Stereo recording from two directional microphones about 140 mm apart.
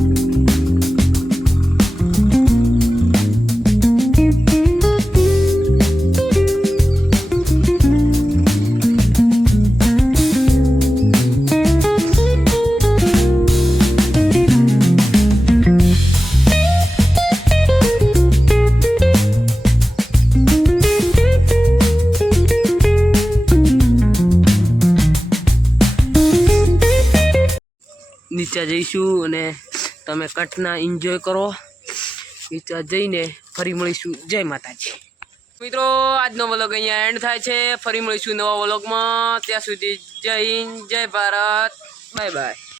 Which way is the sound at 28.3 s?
10° left (ahead or behind).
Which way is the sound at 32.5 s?
15° left (ahead or behind).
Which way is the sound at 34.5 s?
10° left (ahead or behind).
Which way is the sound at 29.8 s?
30° left (ahead or behind).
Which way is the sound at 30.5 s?
15° left (ahead or behind).